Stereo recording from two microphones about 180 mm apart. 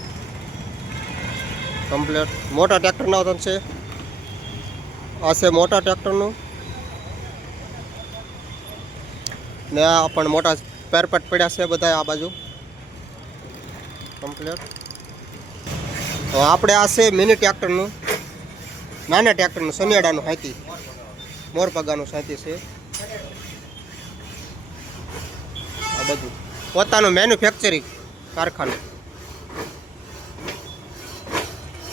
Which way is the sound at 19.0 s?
Centre (ahead or behind).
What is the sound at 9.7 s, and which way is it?
Speech, centre (ahead or behind).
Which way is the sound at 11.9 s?
15° left (ahead or behind).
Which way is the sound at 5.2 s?
10° right (ahead or behind).